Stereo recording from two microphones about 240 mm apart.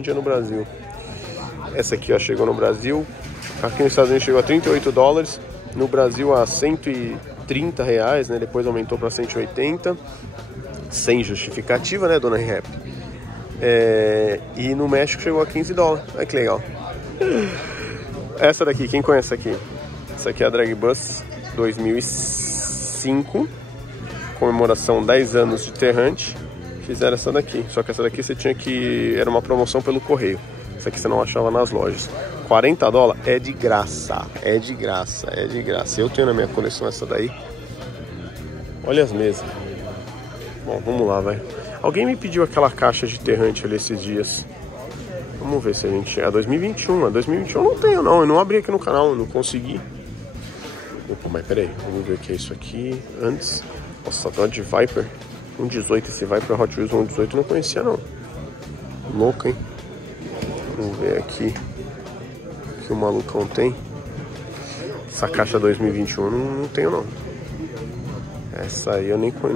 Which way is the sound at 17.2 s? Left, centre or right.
Centre.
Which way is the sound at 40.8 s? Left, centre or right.
Centre.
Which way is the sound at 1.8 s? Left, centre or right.
Centre.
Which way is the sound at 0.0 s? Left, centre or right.
Centre.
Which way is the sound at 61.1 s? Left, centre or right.
Centre.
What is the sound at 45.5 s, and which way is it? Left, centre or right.
Speech, centre.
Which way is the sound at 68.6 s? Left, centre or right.
Centre.